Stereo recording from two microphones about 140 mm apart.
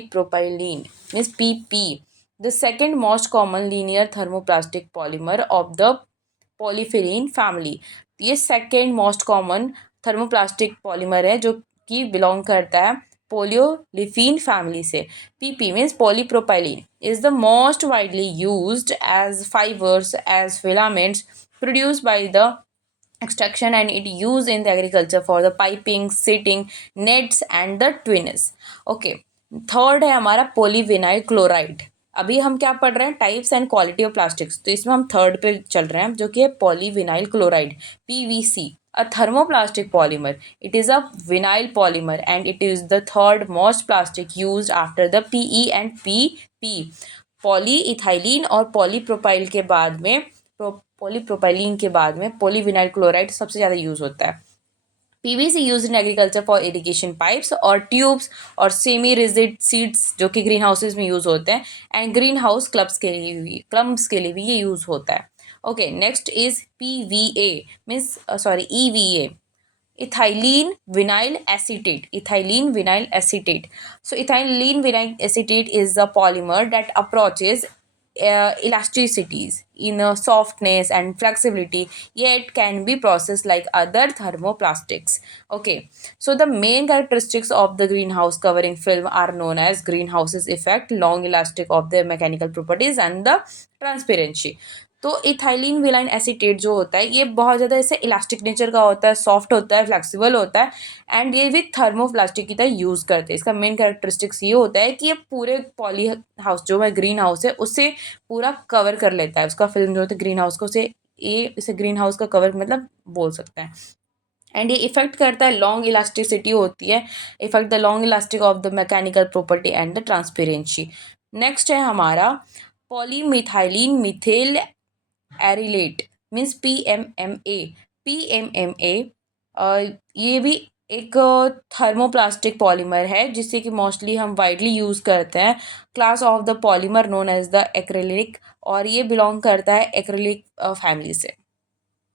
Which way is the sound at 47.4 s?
35° right (ahead or behind).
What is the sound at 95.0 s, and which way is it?
Speech, 30° right (ahead or behind).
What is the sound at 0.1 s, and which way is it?
A woman's voice, 30° right (ahead or behind).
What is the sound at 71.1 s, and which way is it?
A woman's voice, 25° right (ahead or behind).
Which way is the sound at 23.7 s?
30° right (ahead or behind).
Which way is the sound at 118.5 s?
30° right (ahead or behind).